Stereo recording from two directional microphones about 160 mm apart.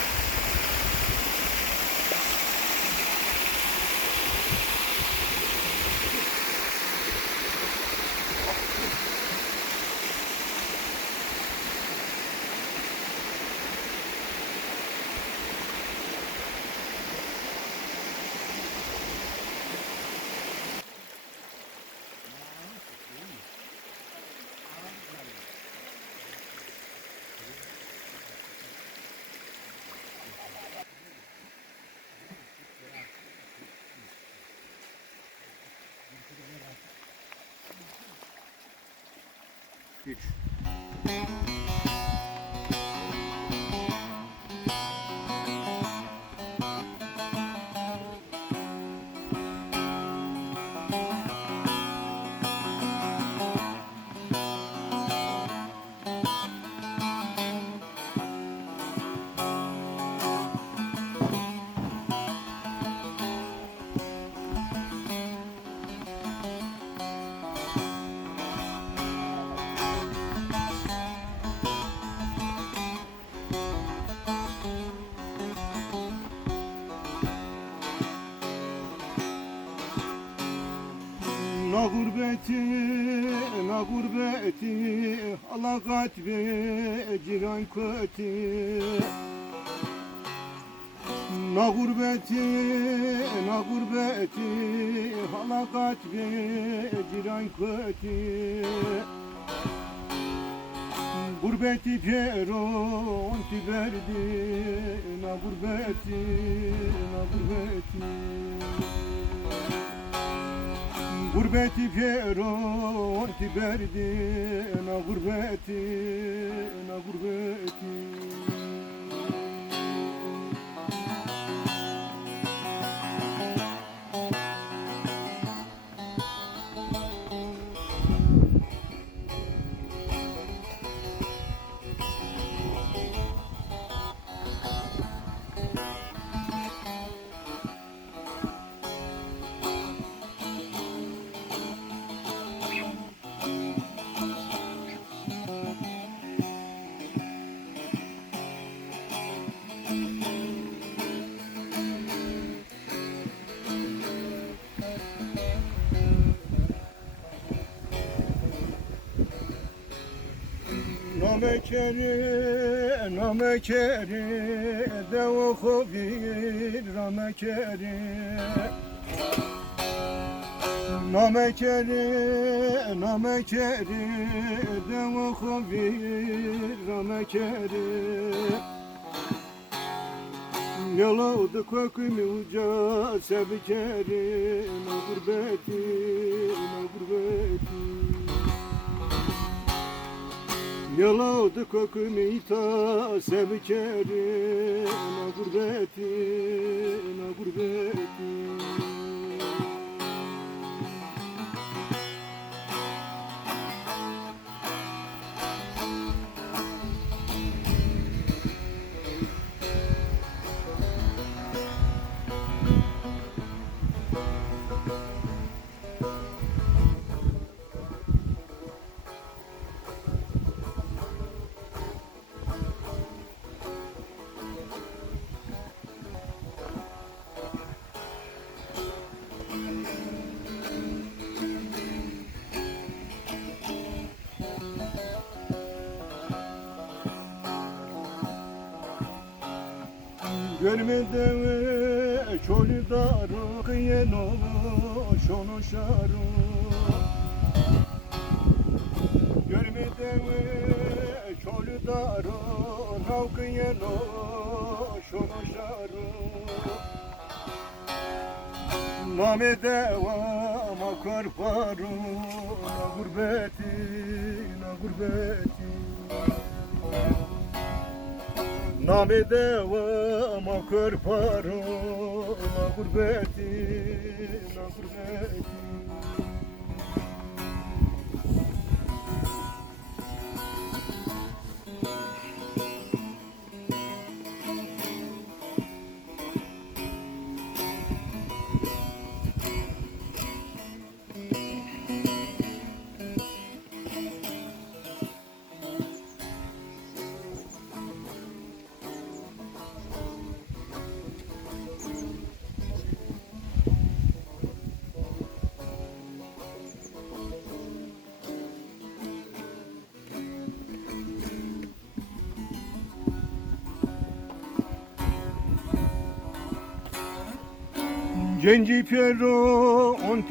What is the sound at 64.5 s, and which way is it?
Music, 15° left (ahead or behind).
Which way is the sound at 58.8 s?
10° left (ahead or behind).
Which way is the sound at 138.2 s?
15° left (ahead or behind).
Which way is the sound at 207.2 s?
40° left (ahead or behind).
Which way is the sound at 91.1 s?
5° right (ahead or behind).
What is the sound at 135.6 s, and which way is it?
Music, 15° right (ahead or behind).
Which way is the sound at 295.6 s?
35° right (ahead or behind).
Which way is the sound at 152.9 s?
90° left.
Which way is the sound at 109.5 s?
Centre (ahead or behind).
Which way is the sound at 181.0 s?
15° right (ahead or behind).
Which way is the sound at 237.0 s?
20° right (ahead or behind).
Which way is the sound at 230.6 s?
90° left.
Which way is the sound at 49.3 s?
10° right (ahead or behind).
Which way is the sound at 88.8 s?
5° right (ahead or behind).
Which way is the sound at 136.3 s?
Centre (ahead or behind).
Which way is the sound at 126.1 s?
30° right (ahead or behind).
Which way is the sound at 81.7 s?
10° right (ahead or behind).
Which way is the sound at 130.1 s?
60° right (ahead or behind).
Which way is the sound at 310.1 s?
85° left.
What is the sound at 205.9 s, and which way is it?
Music, 5° left (ahead or behind).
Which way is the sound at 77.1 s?
Centre (ahead or behind).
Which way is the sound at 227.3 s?
15° left (ahead or behind).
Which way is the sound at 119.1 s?
5° left (ahead or behind).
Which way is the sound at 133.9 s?
30° right (ahead or behind).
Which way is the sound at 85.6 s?
10° right (ahead or behind).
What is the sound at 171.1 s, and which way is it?
Music, 15° right (ahead or behind).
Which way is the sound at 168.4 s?
Centre (ahead or behind).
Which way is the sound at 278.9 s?
15° right (ahead or behind).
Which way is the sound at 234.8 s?
35° left (ahead or behind).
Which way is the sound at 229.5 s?
50° left (ahead or behind).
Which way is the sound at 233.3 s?
45° left (ahead or behind).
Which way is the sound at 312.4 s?
45° left (ahead or behind).